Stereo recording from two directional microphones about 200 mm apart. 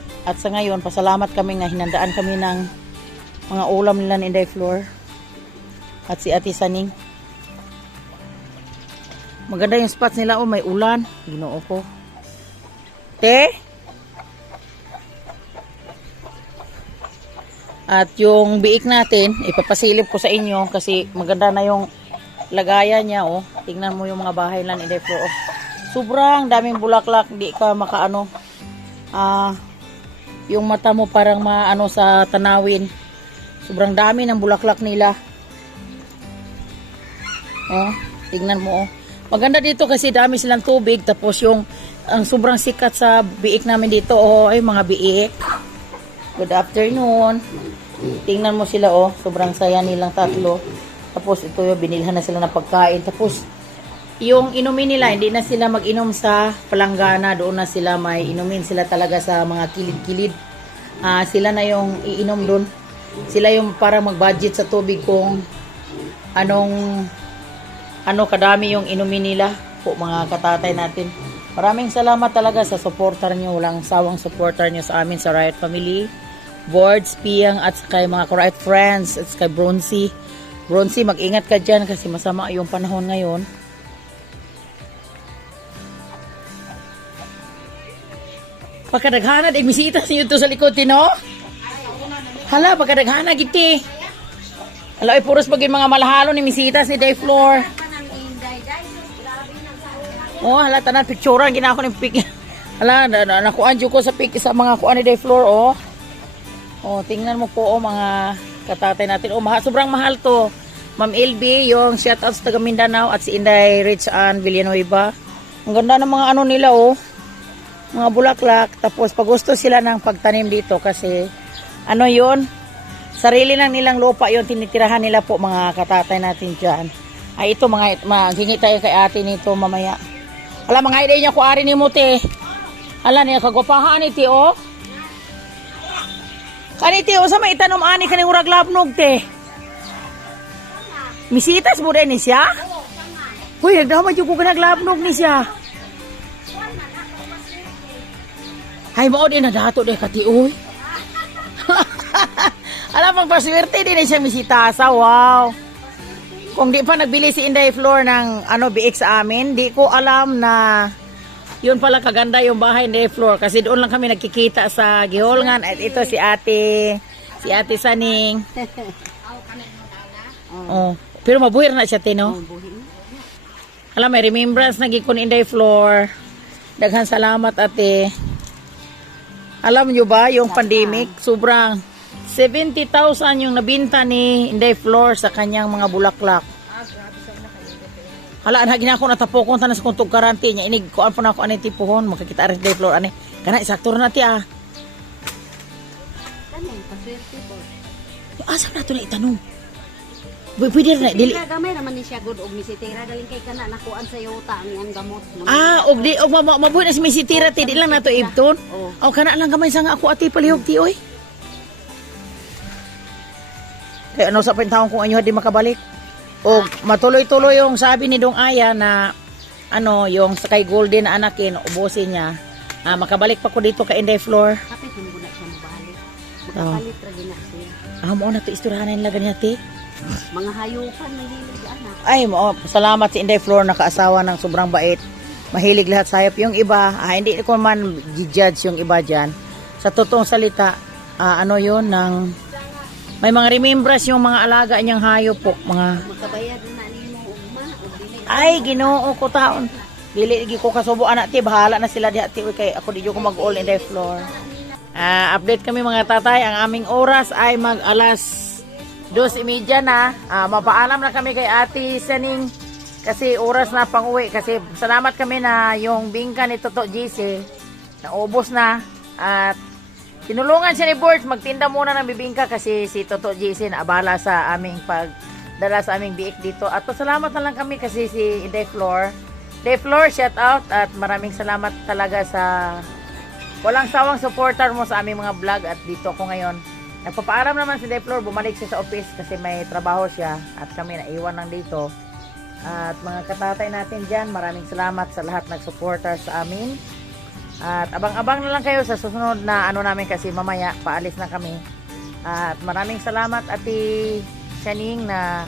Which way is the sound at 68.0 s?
5° right (ahead or behind).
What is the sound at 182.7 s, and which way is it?
A woman's voice, 35° right (ahead or behind).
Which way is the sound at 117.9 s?
10° right (ahead or behind).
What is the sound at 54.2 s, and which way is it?
A woman's voice, centre (ahead or behind).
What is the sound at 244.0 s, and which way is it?
Speech, 45° right (ahead or behind).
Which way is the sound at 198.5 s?
35° right (ahead or behind).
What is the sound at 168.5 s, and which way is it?
Speech, 10° left (ahead or behind).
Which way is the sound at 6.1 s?
10° right (ahead or behind).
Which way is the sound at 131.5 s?
55° right (ahead or behind).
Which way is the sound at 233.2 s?
15° right (ahead or behind).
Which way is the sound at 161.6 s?
30° right (ahead or behind).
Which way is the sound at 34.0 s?
25° right (ahead or behind).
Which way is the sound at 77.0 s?
30° right (ahead or behind).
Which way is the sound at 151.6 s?
20° right (ahead or behind).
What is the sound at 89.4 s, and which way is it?
A woman's voice, 35° right (ahead or behind).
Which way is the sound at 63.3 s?
15° right (ahead or behind).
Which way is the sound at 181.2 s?
20° right (ahead or behind).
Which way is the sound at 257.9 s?
45° right (ahead or behind).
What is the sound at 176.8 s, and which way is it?
Speech, 25° right (ahead or behind).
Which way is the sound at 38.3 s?
20° right (ahead or behind).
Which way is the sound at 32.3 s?
70° right (ahead or behind).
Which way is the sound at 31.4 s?
25° right (ahead or behind).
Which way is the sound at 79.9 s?
30° right (ahead or behind).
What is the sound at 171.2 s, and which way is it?
A woman's voice, 30° right (ahead or behind).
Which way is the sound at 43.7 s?
30° right (ahead or behind).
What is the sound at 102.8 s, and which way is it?
A man's voice, 20° right (ahead or behind).